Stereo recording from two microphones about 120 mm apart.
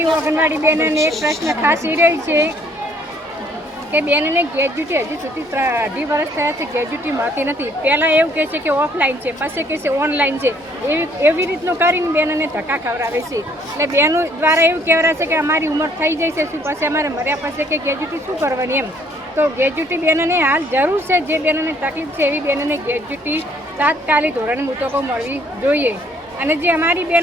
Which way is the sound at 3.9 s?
15° right (ahead or behind).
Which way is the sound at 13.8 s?
25° right (ahead or behind).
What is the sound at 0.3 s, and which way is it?
A woman's voice, 20° right (ahead or behind).